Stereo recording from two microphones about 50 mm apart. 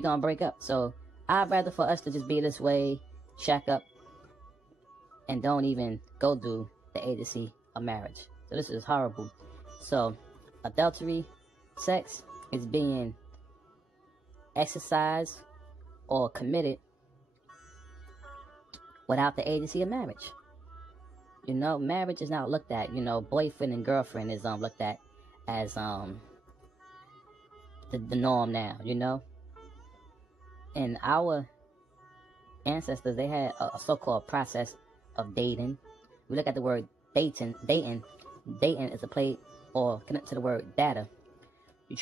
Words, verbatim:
gonna break up. So I'd rather for us to just be this way, shack up, and don't even go through the agency of marriage. So this is horrible. So adultery, sex, is being exercised or committed without the agency of marriage. You know, marriage is not looked at, you know, boyfriend and girlfriend is um looked at as um the, the norm now, you know. And our ancestors, they had a, a so-called process of dating. We look at the word dating, dating, dating is a play or connect to the word data.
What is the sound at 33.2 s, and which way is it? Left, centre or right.
Speech, right.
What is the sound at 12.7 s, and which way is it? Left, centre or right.
Speech, right.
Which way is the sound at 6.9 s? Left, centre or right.
Right.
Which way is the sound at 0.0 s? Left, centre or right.
Right.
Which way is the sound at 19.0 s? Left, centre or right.
Right.